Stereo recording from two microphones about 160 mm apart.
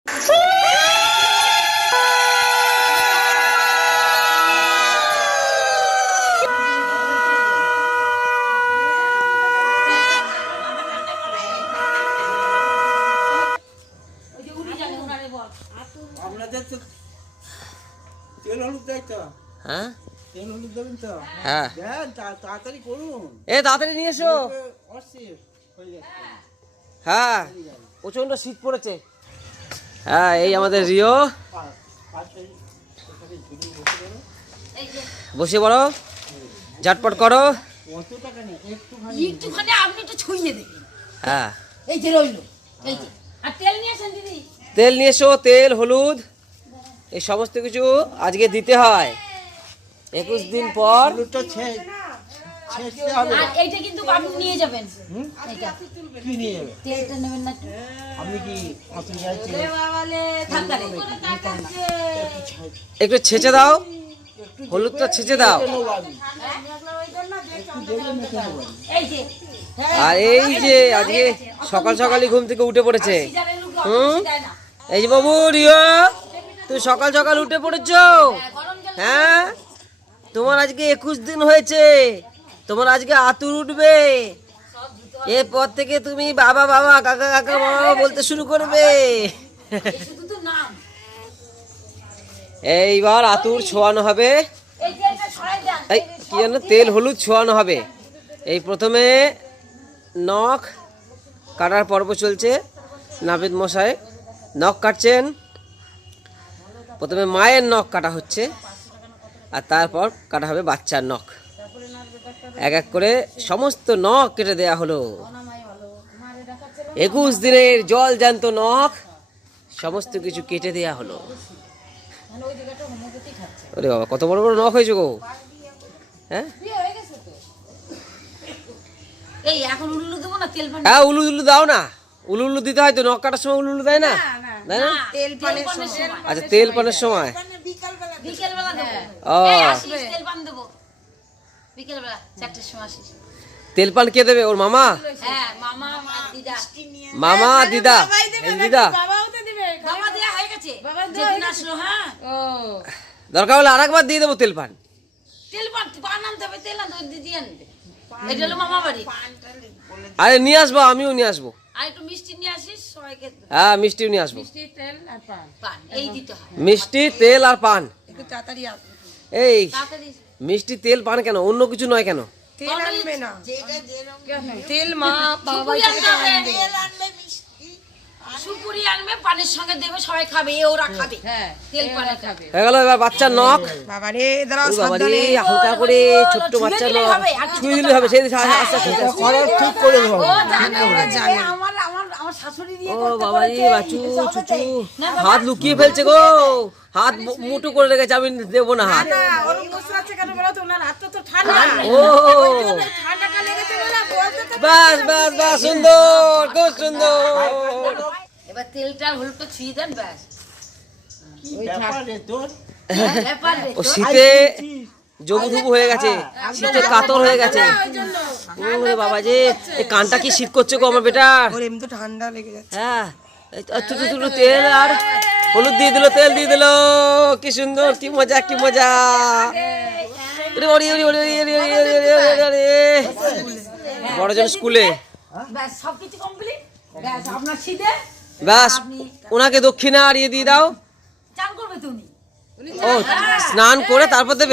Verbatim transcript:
হ্যাঁ হ্যাঁ তাড়াতাড়ি করুন, এ তাড়াতাড়ি নিয়ে এসো। হ্যাঁ প্রচন্ড শীত পড়েছে। হ্যাঁ এই আমাদের রিও, বসে পড়ো, ঝটপট করো। একটুখানি আপনি একটু ছড়িয়ে দেবেন। হ্যাঁ এই যে রইলো, এই যে আর তেল নিয়ে আসেন দিদি, তেল নিয়ে এসো, তেল হলুদ এই সমস্ত কিছু আজকে দিতে হয়। একুশ দিন পর এইটা কিন্তু আপনি নিয়ে যাবেন। এটা কি নিয়ে যাবেন? তেলটা নেবেন না আপনি? কি একটু ছেঁচে দাও, হলুদটা ছেঁচে দাও। আর এই যে আজকে সকাল সকালই ঘুম থেকে উঠে পড়েছে। হুম এই যে বাবু রিও, তুই সকাল সকাল উঠে পড়েছ। হ্যাঁ তোমার আজকে একুশ দিন হয়েছে, তোমার আজকে আতুর উঠবে। এরপর থেকে তুমি বাবা বাবা কাকা কাকা বাবা বলতে শুরু করবে। এইবার আতুর ছোঁয়ানো হবে, এই কি জানো তেল হলুদ ছোঁয়ানো হবে। এই প্রথমে নখ কাটার পর্ব চলছে, নাপিত মশাই নখ কাটছেন। প্রথমে মায়ের নখ কাটা হচ্ছে আর তারপর কাটা হবে বাচ্চার নখ। এক এক করে সমস্ত নখ কেটে দেয়া হলো। একুশ দিনের জল জ্যান্ত নখ সমস্ত কিছু কেটে দেয়া হলো। ওরে বাবা কত বড় বড় নখ হয়েছে গো। হ্যাঁ হ্যাঁ উলু উলু দাও না, উলু উলু দিতে হয় তো, নখ কাটার সময় উলু উলু দেয় না? আচ্ছা তেল পানের সময়। তেল পান কে দেবে? ওর মামা, মামা দিদা দিদা দরকার হলে আর একবার দিয়ে দেবো তেল পান। আরে নিয়ে আসবো, আমিও নিয়ে আসবো। হ্যাঁ মিষ্টিও নিয়ে আসবো। মিষ্টি তেল আর পান। এই মিষ্টি তেল পান কেন, অন্য কিছু নয় কেন? তেল মা বাবা সুপুরি আনবে, পানের সঙ্গে দেবে, সবাই খাবে, ওরা খাবে। তেল পানে খাবে। হয়ে গেল। এবার বাচ্চার নখ। বাবা রে দাঁড়াও, সাবধানে হালকা করে ছোট বাচ্চার নখ ছুঁয়ে দিলে হবে। সেই আস্তে আস্তে ঠিক করে দেবো। আমার আমার আমার শাশুড়ি দিয়ে করতে। ও বাবা রে বাচু চুচু হাত লুকিয়ে ফেলছে গো, হাত মুঠো করে রেখেছে, আমি দেব না হাত। না ওর মুছরাচ্ছে কেন বলো তো, ওনার হাতটা তো ঠান্ডা। ও ঠান্ডাটা লেগেছে না বলতে তো। বাস বাস বাস, সুন্দর, খুব সুন্দর। এবার তেলটা হলুদটা ছুঁয়ে দেন ব্যাস। কি ব্যাপার রে তোর? ব্যাপার রে ও শীতে জবুধুবু হয়ে গেছে, শীতে কাতর হয়ে গেছে। ওরে বাবা যে এই কানটা কি শীত করছে গো আমার বেটা। ওরে এমনি তো ঠান্ডা লেগে যাচ্ছে। হ্যাঁ একটু একটু তেল আর হলুদ দিয়ে দিল, তেল দিয়ে দিল। কি সুন্দর, কি মজা, কি মজা। ওরে ওরে ওরে ওরে ওরে ওরে বড়জন স্কুলে ব্যাস সবকিছু কমপ্লিট। ব্যাস আপনার শীতে ব্যাস ওনাকে দক্ষিণা আর ইয়ে দিয়ে দাও। চান করবে তুমি? ও স্নান করে তারপর দেবে।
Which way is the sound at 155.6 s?
Centre (ahead or behind).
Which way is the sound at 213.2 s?
10° left (ahead or behind).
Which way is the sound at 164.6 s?
65° left (ahead or behind).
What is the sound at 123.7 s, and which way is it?
A woman's voice, 5° right (ahead or behind).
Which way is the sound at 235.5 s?
20° left (ahead or behind).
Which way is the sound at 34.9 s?
Centre (ahead or behind).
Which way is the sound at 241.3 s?
5° right (ahead or behind).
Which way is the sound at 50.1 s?
15° right (ahead or behind).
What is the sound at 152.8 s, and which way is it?
A man's voice, 5° right (ahead or behind).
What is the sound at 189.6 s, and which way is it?
Speech, 20° left (ahead or behind).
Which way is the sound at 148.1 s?
50° left (ahead or behind).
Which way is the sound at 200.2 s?
70° right (ahead or behind).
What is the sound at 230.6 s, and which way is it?
Speech, centre (ahead or behind).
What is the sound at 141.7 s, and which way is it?
A man's voice, centre (ahead or behind).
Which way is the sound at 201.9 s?
Centre (ahead or behind).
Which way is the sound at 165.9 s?
5° right (ahead or behind).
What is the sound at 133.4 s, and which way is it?
A man's voice, 5° right (ahead or behind).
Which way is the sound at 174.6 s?
10° right (ahead or behind).